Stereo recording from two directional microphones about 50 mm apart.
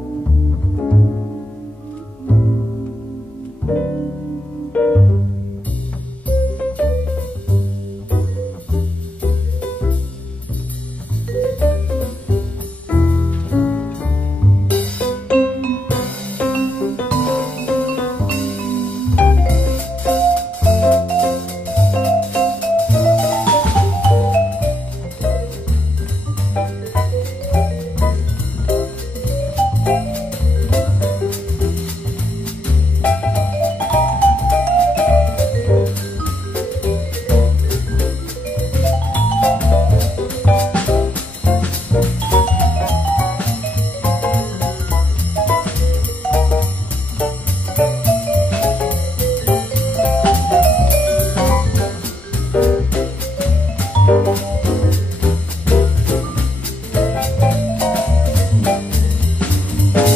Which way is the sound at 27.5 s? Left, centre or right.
Left.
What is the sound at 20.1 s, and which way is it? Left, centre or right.
Music, left.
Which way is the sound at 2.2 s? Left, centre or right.
Left.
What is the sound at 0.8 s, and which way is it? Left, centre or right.
Music, centre.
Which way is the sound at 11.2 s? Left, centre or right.
Left.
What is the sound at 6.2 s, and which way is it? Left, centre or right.
Music, left.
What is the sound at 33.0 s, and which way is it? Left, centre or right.
Music, left.